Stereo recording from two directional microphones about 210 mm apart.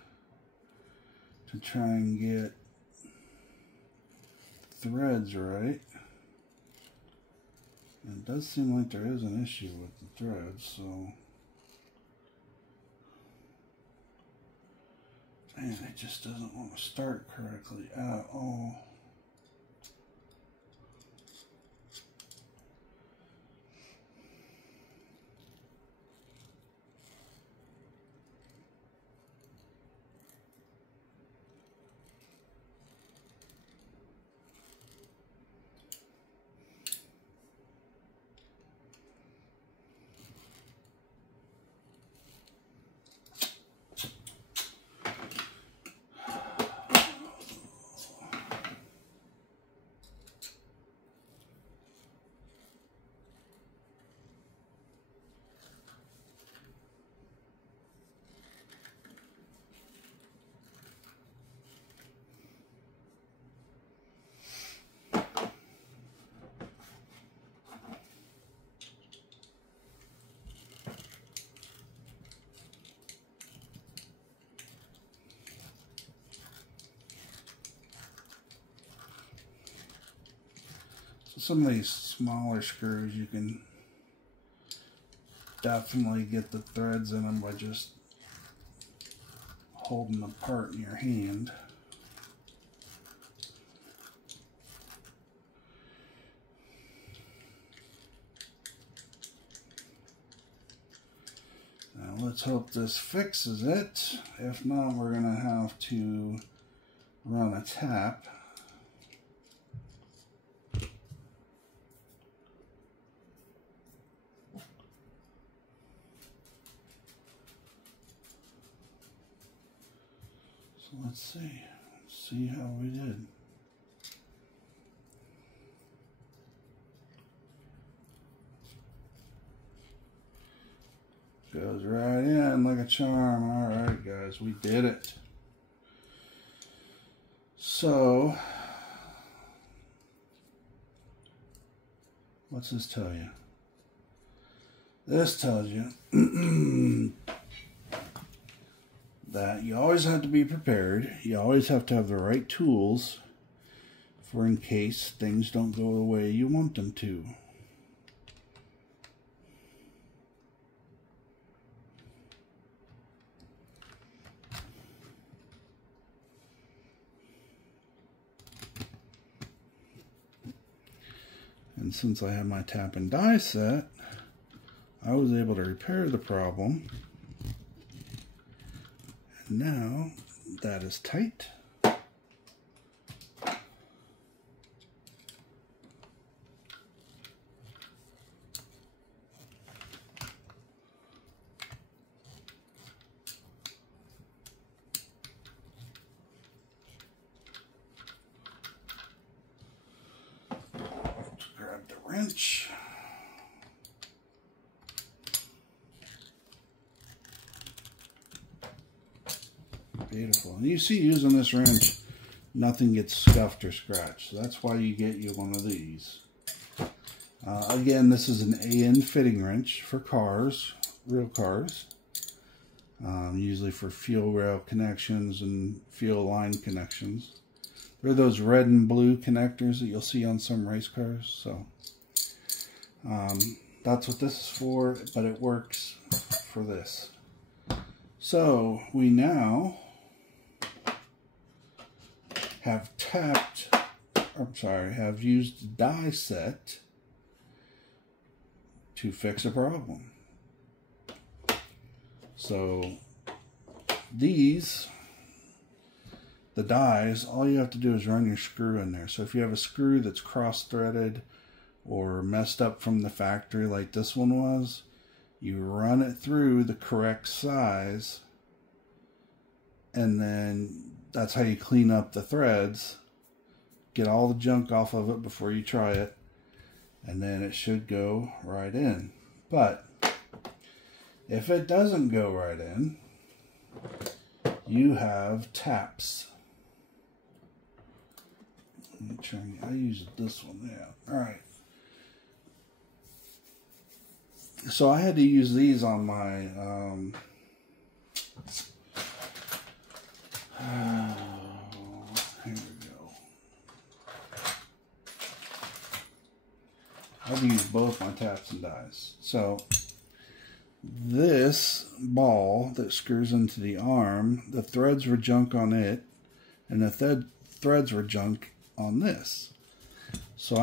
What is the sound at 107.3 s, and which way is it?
Speech, 40° left (ahead or behind).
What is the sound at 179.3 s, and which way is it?
Speech, 45° left (ahead or behind).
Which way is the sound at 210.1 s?
45° left (ahead or behind).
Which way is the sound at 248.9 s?
40° left (ahead or behind).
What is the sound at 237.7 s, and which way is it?
Speech, 20° left (ahead or behind).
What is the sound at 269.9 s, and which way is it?
Speech, 45° left (ahead or behind).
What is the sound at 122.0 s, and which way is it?
Speech, 40° left (ahead or behind).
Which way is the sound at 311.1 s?
45° left (ahead or behind).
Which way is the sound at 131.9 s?
40° left (ahead or behind).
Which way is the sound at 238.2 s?
40° left (ahead or behind).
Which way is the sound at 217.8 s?
40° left (ahead or behind).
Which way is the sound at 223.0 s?
40° left (ahead or behind).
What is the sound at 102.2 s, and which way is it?
Speech, 40° left (ahead or behind).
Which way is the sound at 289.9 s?
35° left (ahead or behind).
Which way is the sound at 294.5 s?
45° left (ahead or behind).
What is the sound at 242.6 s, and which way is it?
Dishes, 40° left (ahead or behind).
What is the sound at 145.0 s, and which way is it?
Speech, 40° left (ahead or behind).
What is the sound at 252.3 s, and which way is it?
Speech, 40° left (ahead or behind).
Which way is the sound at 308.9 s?
40° left (ahead or behind).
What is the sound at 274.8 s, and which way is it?
Speech, 45° left (ahead or behind).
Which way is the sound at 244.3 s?
40° left (ahead or behind).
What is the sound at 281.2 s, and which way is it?
Speech, 40° left (ahead or behind).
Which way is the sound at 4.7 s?
40° left (ahead or behind).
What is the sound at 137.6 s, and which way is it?
Speech, 45° left (ahead or behind).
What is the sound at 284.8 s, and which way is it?
Speech, 35° left (ahead or behind).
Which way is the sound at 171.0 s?
45° left (ahead or behind).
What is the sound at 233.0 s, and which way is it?
Speech, 40° left (ahead or behind).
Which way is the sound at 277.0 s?
40° left (ahead or behind).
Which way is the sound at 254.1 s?
40° left (ahead or behind).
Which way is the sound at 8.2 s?
40° left (ahead or behind).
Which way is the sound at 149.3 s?
45° left (ahead or behind).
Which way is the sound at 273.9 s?
45° left (ahead or behind).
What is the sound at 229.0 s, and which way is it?
Speech, 45° left (ahead or behind).